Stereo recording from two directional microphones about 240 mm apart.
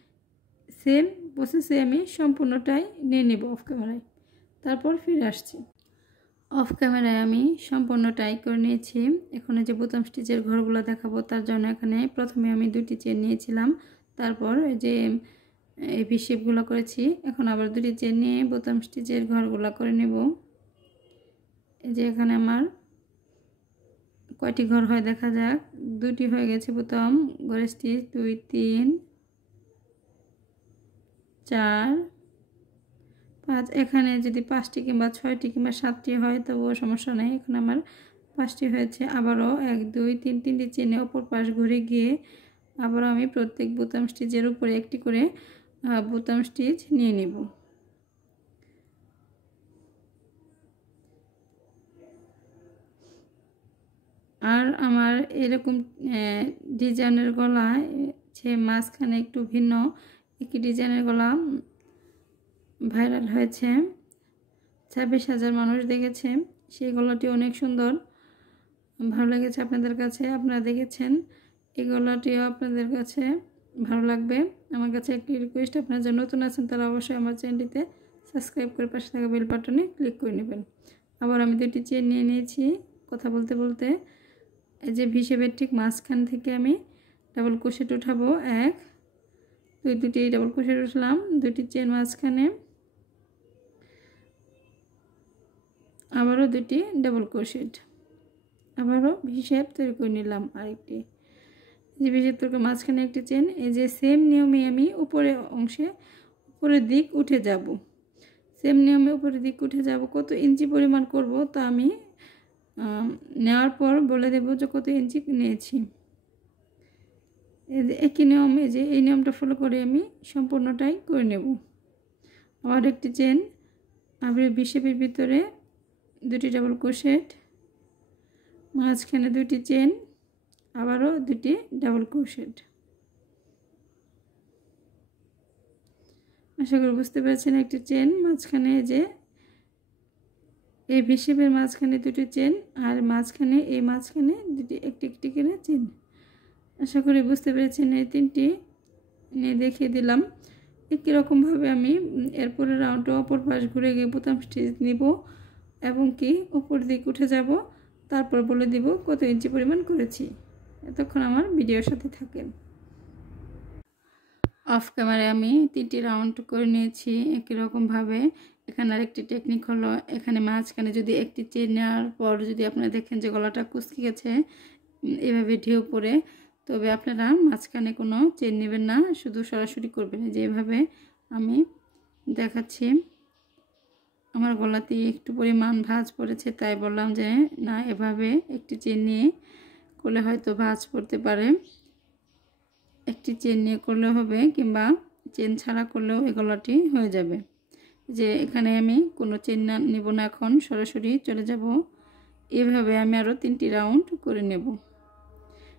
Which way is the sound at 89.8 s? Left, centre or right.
Right.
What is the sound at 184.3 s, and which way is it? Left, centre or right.
Speech, right.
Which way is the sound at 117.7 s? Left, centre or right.
Right.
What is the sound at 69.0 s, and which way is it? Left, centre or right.
A woman's voice, right.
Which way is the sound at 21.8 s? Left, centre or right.
Right.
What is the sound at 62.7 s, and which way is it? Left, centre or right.
A woman's voice, right.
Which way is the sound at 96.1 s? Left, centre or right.
Right.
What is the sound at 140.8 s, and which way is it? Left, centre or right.
Speech, right.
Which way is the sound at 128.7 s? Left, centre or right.
Right.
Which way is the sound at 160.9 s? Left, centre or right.
Right.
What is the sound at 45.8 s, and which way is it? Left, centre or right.
A woman's voice, right.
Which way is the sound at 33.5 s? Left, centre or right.
Right.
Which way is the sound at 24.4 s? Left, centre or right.
Right.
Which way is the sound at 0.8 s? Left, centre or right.
Left.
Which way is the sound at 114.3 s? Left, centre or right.
Right.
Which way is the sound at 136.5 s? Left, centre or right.
Right.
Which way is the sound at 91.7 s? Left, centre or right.
Right.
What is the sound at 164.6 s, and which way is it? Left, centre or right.
Speech, right.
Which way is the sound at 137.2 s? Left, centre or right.
Right.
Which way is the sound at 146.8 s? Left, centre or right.
Right.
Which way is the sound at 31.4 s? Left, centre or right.
Right.